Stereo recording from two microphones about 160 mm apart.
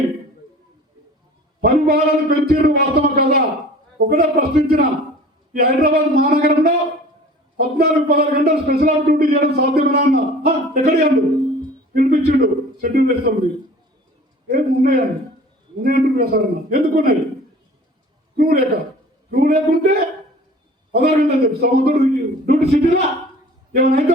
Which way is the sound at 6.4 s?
75° right (ahead or behind).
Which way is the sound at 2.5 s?
70° right (ahead or behind).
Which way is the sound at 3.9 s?
70° right (ahead or behind).